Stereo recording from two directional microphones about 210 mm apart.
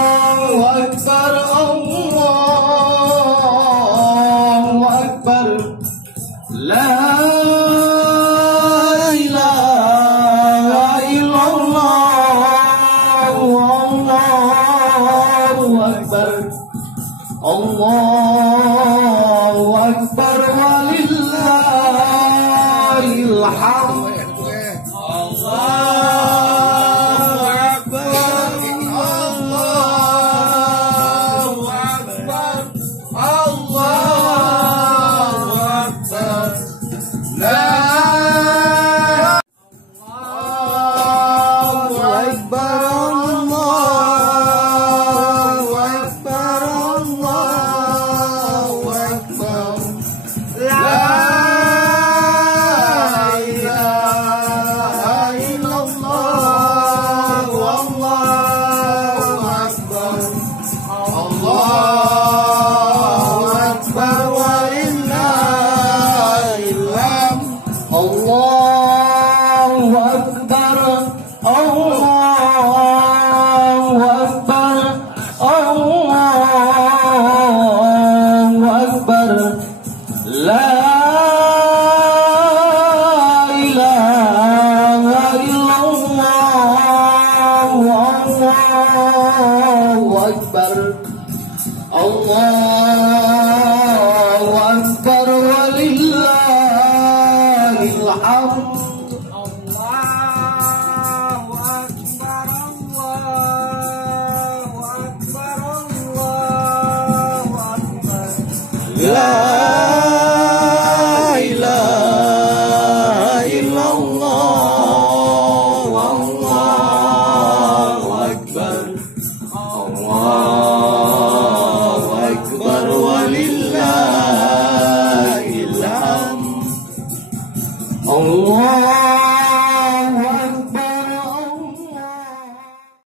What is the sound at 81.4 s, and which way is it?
Singing, 30° right (ahead or behind).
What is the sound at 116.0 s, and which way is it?
Choir, centre (ahead or behind).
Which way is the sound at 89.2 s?
40° right (ahead or behind).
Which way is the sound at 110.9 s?
Centre (ahead or behind).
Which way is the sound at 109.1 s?
Centre (ahead or behind).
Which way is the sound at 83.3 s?
30° right (ahead or behind).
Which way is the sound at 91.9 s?
50° right (ahead or behind).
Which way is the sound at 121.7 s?
Centre (ahead or behind).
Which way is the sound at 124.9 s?
20° right (ahead or behind).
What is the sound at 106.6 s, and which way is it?
Music, 20° right (ahead or behind).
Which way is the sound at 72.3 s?
30° right (ahead or behind).